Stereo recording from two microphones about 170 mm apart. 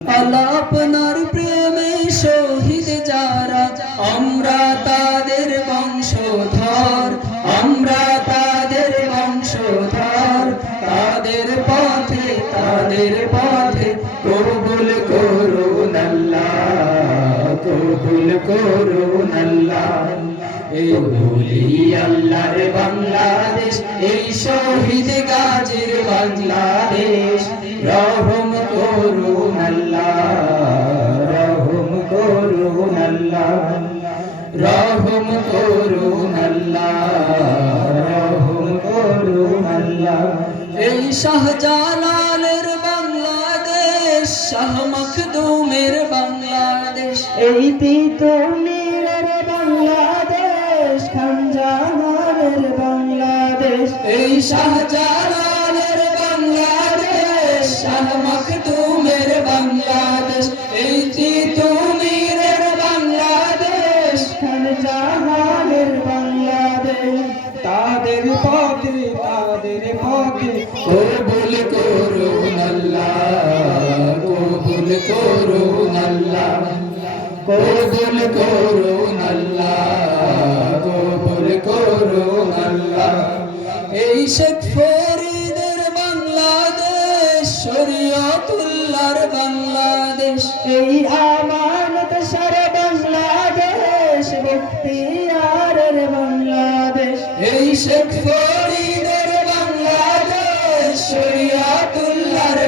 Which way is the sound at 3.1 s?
55° right (ahead or behind).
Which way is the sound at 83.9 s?
50° right (ahead or behind).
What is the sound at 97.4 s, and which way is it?
Music, 50° right (ahead or behind).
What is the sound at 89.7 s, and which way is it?
Music, 50° right (ahead or behind).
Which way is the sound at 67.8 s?
55° right (ahead or behind).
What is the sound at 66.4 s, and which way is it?
Chant, 50° right (ahead or behind).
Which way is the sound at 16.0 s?
55° right (ahead or behind).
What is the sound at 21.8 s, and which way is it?
Chant, 55° right (ahead or behind).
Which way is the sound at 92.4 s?
50° right (ahead or behind).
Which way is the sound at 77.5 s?
50° right (ahead or behind).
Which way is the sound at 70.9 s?
50° right (ahead or behind).